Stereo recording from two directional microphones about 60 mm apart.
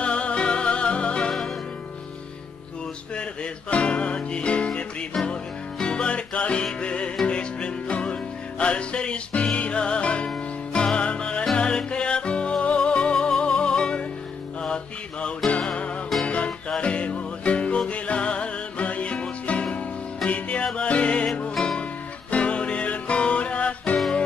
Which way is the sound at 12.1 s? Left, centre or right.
Centre.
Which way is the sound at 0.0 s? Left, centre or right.
Centre.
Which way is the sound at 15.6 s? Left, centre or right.
Centre.